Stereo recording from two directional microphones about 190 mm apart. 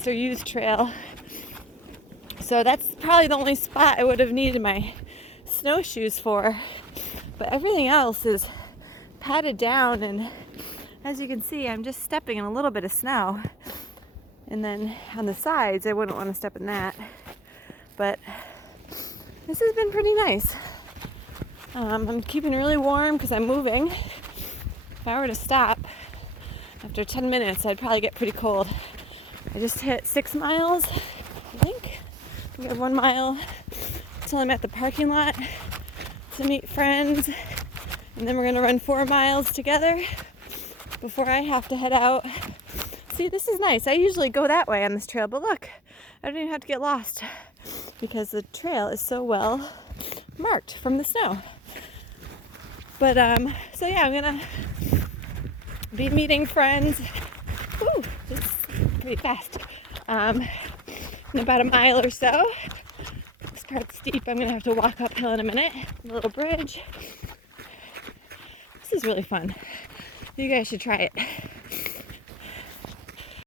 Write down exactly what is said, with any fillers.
or youth trail. So that's probably the only spot I would have needed my snowshoes for. But everything else is padded down, and as you can see, I'm just stepping in a little bit of snow. And then on the sides, I wouldn't want to step in that. But this has been pretty nice. Um, I'm keeping really warm because I'm moving. If I were to stop after ten minutes, I'd probably get pretty cold. I just hit six miles, I think. We have one mile until I'm at the parking lot to meet friends. And then we're going to run four miles together before I have to head out. See, this is nice. I usually go that way on this trail, but look, I don't even have to get lost because the trail is so well marked from the snow. But, um, so yeah, I'm going to be meeting friends. Woo, just pretty fast. Um, in about a mile or so. This part's steep. I'm going to have to walk uphill in a minute. A little bridge. This is really fun. You guys should try it.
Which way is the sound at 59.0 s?
35° left (ahead or behind).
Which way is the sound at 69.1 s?
40° left (ahead or behind).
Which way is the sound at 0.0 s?
40° left (ahead or behind).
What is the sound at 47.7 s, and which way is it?
Speech, 20° left (ahead or behind).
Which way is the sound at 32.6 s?
20° left (ahead or behind).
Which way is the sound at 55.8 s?
35° left (ahead or behind).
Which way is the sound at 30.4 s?
25° left (ahead or behind).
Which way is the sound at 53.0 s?
45° left (ahead or behind).